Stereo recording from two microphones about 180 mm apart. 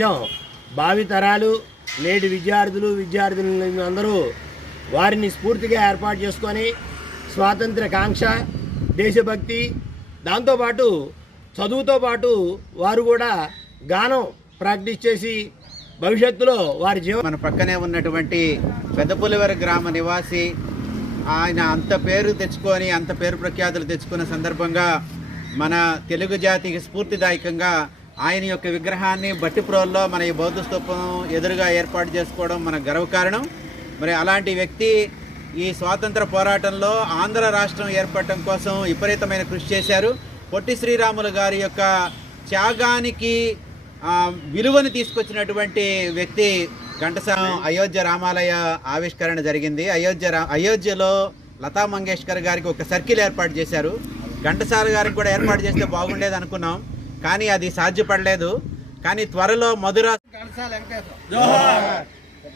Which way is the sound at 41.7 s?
Centre (ahead or behind).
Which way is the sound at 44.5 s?
Centre (ahead or behind).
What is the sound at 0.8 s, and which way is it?
A man's voice, 5° left (ahead or behind).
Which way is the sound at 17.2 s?
10° right (ahead or behind).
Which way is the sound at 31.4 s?
Centre (ahead or behind).